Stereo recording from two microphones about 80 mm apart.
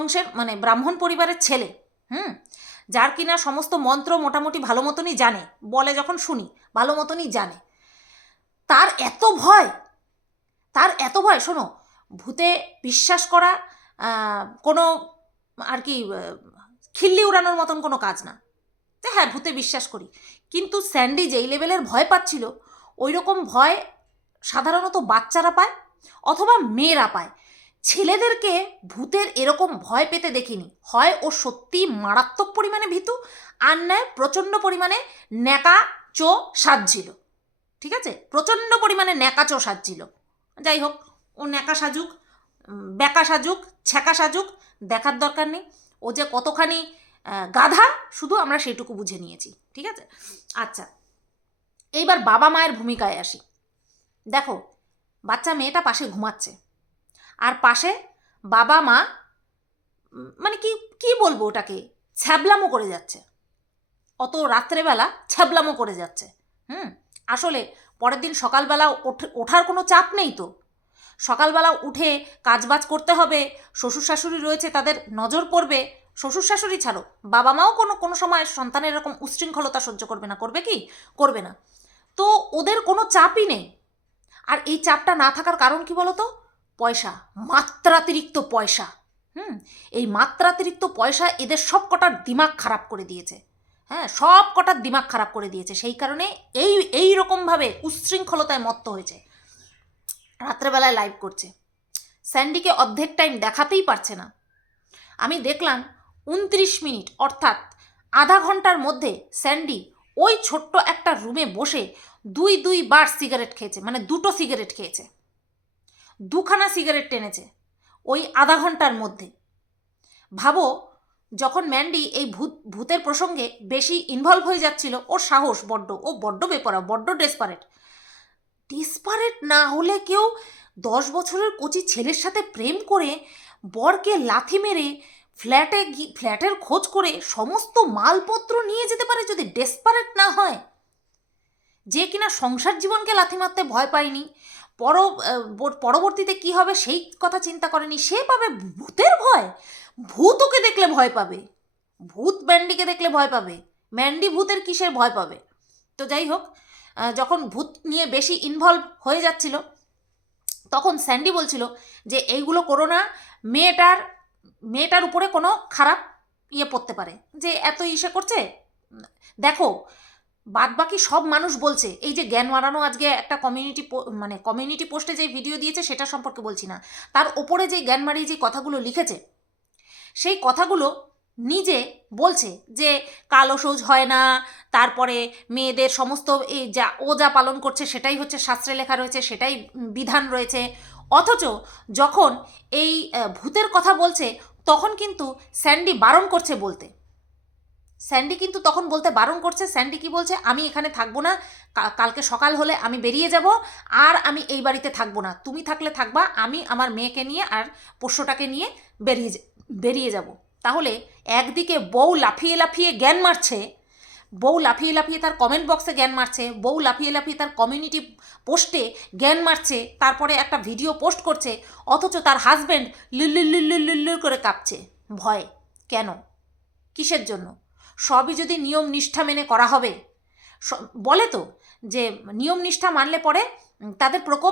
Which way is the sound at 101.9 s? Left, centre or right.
Right.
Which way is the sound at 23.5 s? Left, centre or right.
Right.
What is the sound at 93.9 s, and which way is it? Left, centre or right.
A woman's voice, right.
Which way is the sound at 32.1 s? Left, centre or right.
Right.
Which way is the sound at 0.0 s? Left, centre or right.
Right.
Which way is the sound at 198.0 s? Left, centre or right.
Right.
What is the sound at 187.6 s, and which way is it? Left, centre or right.
A woman's voice, centre.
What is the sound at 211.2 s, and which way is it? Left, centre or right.
A woman's voice, right.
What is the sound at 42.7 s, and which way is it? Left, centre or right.
A woman's voice, centre.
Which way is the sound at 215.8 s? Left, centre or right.
Right.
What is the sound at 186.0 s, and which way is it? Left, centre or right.
Speech, right.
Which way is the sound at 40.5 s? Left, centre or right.
Right.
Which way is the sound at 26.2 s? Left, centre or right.
Centre.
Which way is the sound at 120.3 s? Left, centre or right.
Right.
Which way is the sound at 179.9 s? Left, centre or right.
Centre.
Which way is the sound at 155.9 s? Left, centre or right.
Centre.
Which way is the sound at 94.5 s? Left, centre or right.
Centre.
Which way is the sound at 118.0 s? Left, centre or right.
Right.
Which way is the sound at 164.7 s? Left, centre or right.
Right.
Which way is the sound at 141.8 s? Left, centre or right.
Right.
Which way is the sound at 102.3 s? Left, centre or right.
Right.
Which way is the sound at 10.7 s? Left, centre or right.
Right.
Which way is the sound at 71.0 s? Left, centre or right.
Right.